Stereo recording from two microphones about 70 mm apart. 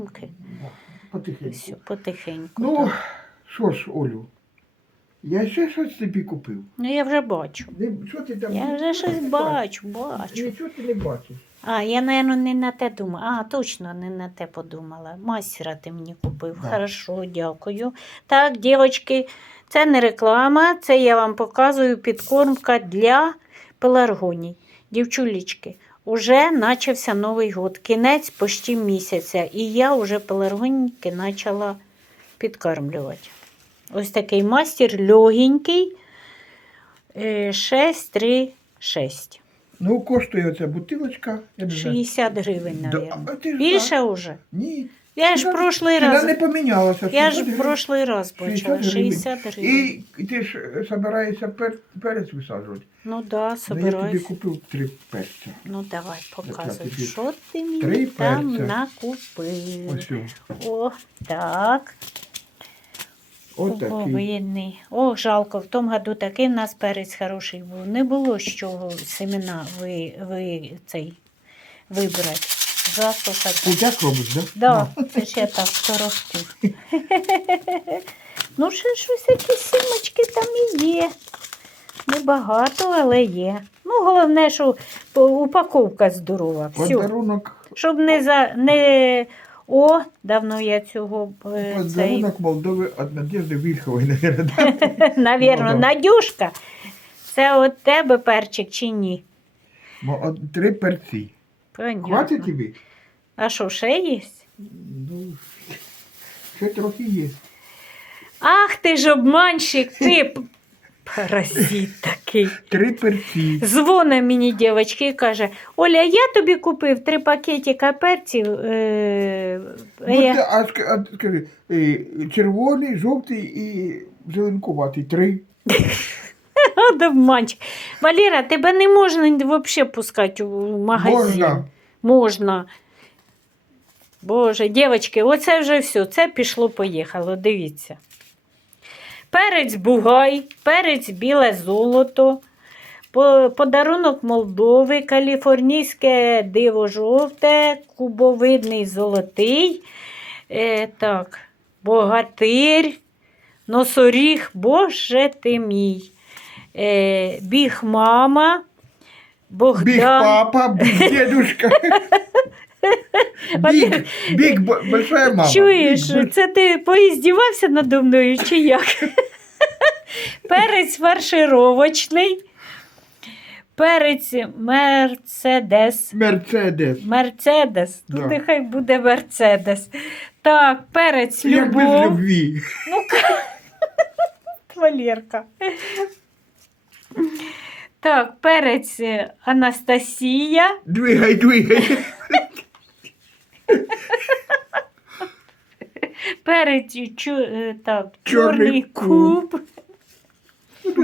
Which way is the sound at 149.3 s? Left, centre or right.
Centre.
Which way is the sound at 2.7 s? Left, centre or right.
Centre.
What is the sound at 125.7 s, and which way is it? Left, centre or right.
Speech, left.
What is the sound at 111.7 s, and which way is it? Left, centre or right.
Speech, centre.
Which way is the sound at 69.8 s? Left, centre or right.
Centre.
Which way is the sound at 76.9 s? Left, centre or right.
Centre.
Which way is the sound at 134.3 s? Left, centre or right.
Centre.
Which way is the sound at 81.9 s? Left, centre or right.
Centre.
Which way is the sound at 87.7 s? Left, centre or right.
Centre.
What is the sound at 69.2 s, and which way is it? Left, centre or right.
Rub, right.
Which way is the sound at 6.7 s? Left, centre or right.
Centre.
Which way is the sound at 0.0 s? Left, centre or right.
Centre.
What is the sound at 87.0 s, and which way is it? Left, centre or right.
Speech, right.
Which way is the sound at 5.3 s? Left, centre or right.
Right.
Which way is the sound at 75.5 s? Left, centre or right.
Left.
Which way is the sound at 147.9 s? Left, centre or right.
Left.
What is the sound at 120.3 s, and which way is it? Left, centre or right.
Speech, right.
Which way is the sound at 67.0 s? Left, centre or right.
Centre.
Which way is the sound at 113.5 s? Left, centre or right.
Centre.